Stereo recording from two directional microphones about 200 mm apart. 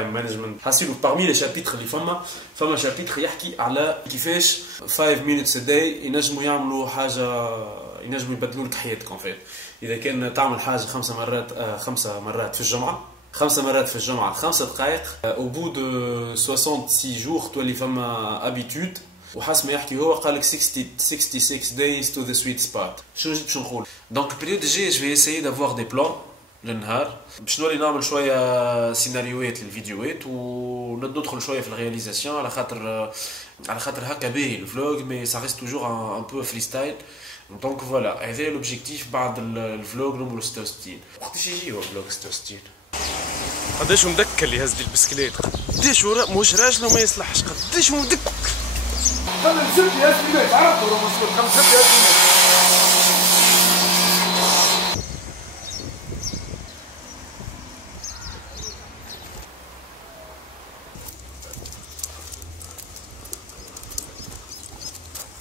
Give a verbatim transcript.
مانجمنت حسيلو parmi les chapitres اللي فما فما شابيتر يحكي على كيفاش five minutes a day ينجموا يعملوا حاجه ينجموا يبدلوا لك حياتك. فيت اذا كان تعمل حاجه خمسه مرات آه خمسه مرات في الجمعه خمسه مرات في الجمعه خمسه دقائق او بو دو soixante-six jours تولي فما ابيتود. وحسب ما يحكي هو قال لك sixty-six days to the sweet spot. شنو جيت باش نقول؟ دونك البريود الجاي جو اسيي دافوار دي بلان للنهار باش نولي نعمل شويه سيناريوهات للفيديوهات وندخل شويه في الرياليزاسيون على خاطر على خاطر هكا باهي الفلوج مي سا ريست توجور ان بو فري ستايل. دونك فوالا هذا لوبجيكتيف بعد الفلوج نعملو ستة وستين. وقتاش يجي هو فلوج ستة وستين؟ قداش مدك اللي هز لي البسكليت؟ قداش موش راجل وما يصلحش قداش مدك؟ خلنا نسد لي هز الماء عرفت ولا مسؤول خلنا نسد لي هز الماء.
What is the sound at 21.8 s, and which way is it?
Speech, 20° right (ahead or behind).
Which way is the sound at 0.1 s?
15° right (ahead or behind).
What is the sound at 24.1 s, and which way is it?
Speech, centre (ahead or behind).